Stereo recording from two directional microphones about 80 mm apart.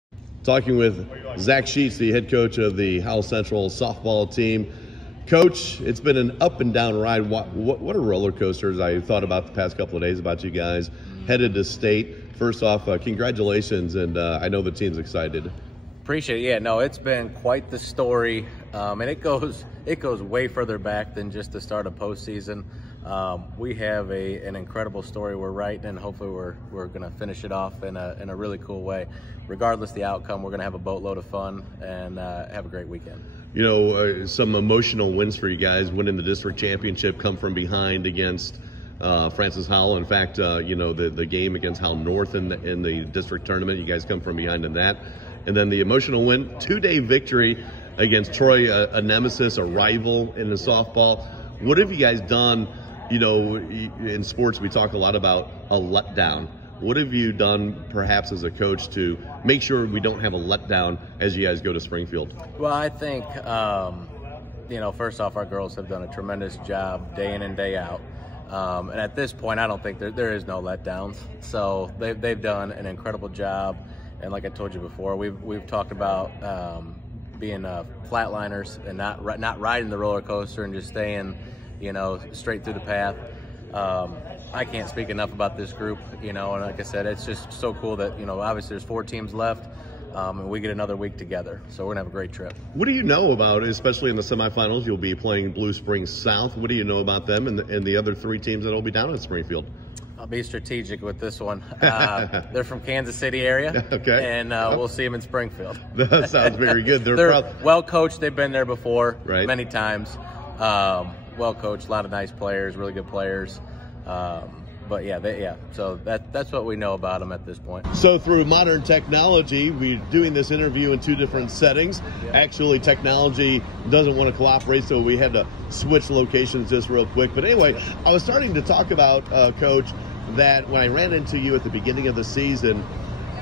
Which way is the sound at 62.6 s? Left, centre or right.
Centre.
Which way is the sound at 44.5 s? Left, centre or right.
Left.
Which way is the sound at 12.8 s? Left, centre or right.
Right.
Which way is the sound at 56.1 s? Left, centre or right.
Left.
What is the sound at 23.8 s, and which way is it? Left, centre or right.
Speech, centre.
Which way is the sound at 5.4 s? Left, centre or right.
Centre.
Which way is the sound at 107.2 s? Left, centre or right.
Centre.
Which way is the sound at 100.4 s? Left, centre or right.
Centre.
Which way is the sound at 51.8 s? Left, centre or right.
Left.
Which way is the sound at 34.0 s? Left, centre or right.
Left.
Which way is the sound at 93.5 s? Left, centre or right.
Left.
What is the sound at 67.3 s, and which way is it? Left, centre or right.
Speech, left.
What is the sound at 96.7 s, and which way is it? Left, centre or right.
A man's voice, left.